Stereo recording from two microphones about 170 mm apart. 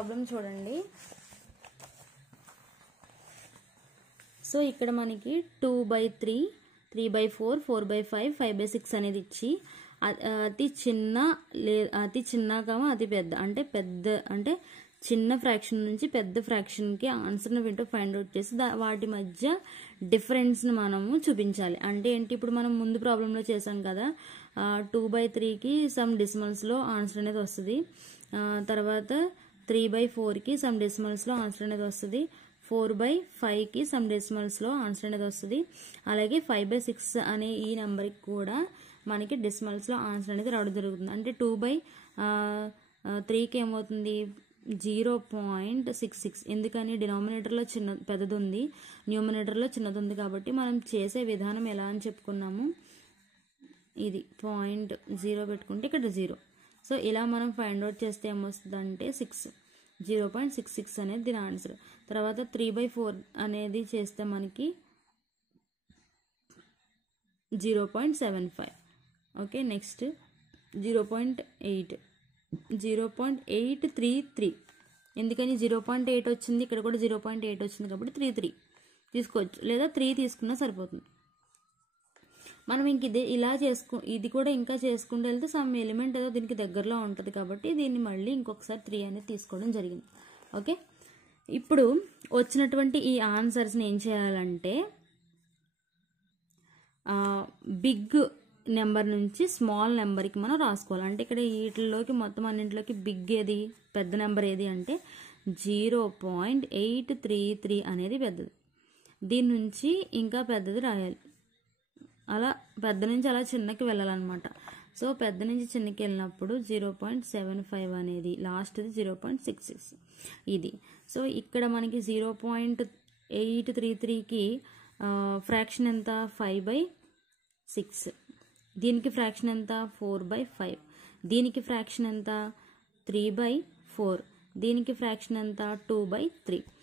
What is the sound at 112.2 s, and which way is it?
A woman's voice, 35° right (ahead or behind).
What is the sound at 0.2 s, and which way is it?
Speech, 20° right (ahead or behind).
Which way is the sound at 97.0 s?
40° right (ahead or behind).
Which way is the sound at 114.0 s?
40° right (ahead or behind).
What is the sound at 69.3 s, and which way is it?
Speech, 40° right (ahead or behind).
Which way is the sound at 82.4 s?
35° right (ahead or behind).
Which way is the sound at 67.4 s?
40° right (ahead or behind).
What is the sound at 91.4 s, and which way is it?
A woman's voice, 40° right (ahead or behind).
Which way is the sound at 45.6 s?
40° right (ahead or behind).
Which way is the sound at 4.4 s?
35° right (ahead or behind).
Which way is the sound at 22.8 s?
40° right (ahead or behind).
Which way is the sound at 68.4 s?
35° right (ahead or behind).